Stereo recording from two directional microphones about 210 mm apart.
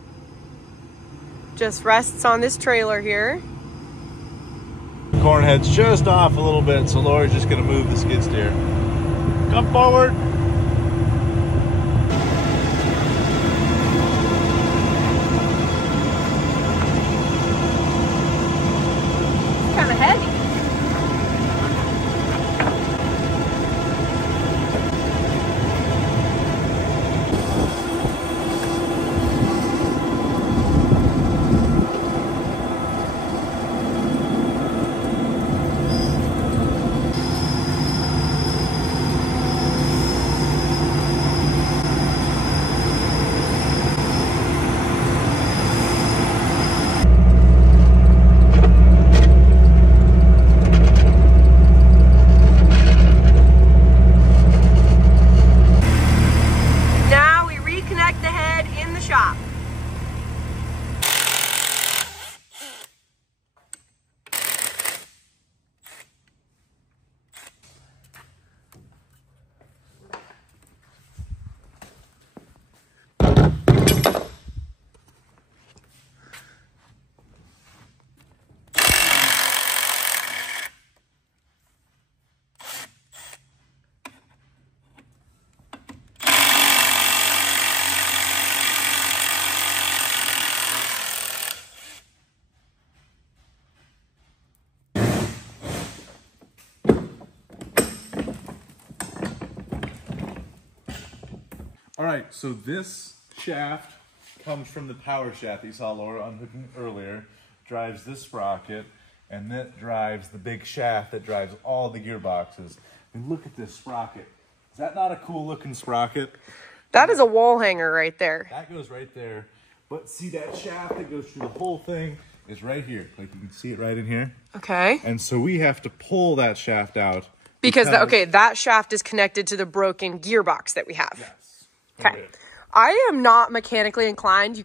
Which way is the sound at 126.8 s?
50° left (ahead or behind).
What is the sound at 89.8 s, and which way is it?
Wood, centre (ahead or behind).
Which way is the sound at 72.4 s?
5° right (ahead or behind).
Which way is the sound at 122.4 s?
35° left (ahead or behind).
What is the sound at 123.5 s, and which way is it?
Speech, 45° left (ahead or behind).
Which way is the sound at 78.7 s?
Centre (ahead or behind).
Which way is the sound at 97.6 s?
5° left (ahead or behind).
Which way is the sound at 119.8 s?
5° left (ahead or behind).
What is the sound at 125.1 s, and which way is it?
Speech, 35° left (ahead or behind).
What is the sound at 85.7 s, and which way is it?
Tools, centre (ahead or behind).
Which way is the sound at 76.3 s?
20° left (ahead or behind).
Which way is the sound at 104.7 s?
40° left (ahead or behind).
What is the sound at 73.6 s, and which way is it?
Music, 5° left (ahead or behind).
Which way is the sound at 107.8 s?
35° left (ahead or behind).